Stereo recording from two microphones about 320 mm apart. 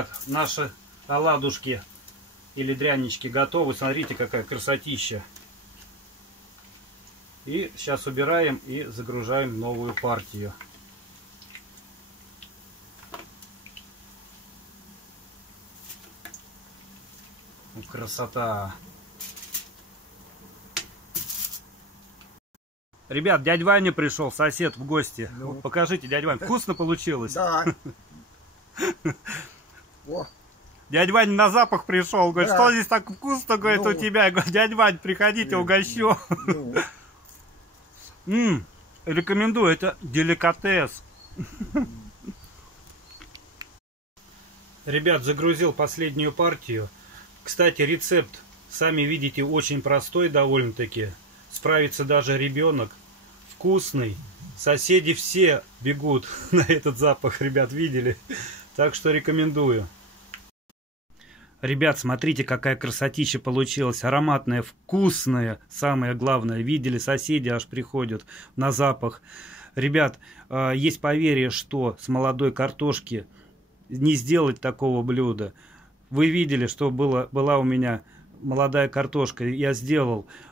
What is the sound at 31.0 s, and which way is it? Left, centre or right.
Speech, centre.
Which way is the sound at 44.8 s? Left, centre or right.
Right.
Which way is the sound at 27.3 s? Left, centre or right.
Centre.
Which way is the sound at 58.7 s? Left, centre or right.
Right.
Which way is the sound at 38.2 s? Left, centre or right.
Centre.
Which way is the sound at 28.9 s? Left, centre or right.
Centre.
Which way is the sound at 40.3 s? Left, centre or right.
Centre.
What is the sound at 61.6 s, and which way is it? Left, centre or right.
Speech, centre.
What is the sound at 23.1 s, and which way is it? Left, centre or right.
Speech, centre.